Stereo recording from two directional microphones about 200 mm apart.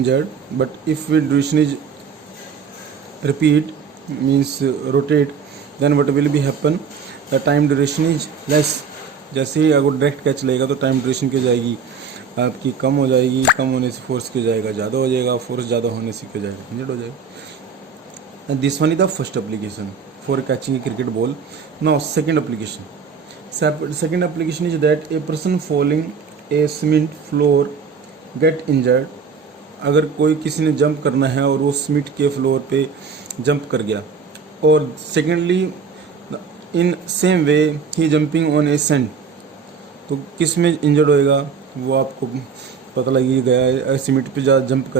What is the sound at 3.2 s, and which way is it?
Speech, 60° right (ahead or behind).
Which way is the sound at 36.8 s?
60° right (ahead or behind).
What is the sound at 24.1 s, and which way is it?
Speech, 55° right (ahead or behind).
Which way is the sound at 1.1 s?
55° right (ahead or behind).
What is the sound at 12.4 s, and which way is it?
Speech, 55° right (ahead or behind).